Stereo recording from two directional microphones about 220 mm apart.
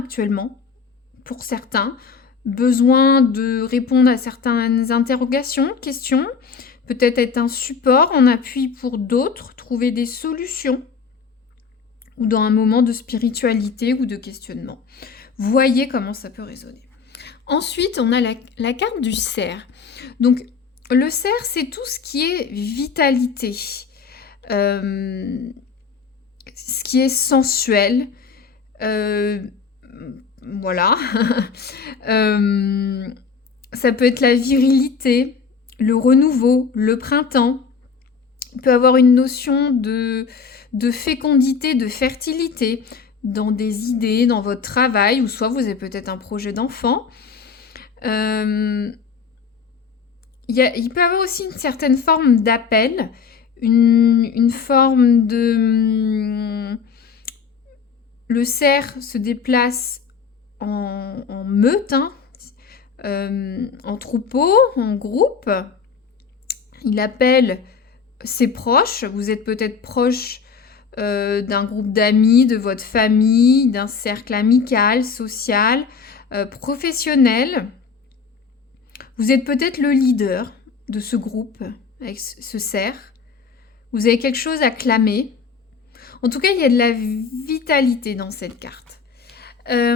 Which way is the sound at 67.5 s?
45° left (ahead or behind).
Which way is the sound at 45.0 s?
45° left (ahead or behind).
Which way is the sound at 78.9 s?
40° left (ahead or behind).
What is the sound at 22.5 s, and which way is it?
Speech, 45° left (ahead or behind).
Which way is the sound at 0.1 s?
40° left (ahead or behind).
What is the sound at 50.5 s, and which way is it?
A woman's voice, 45° left (ahead or behind).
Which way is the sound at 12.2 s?
40° left (ahead or behind).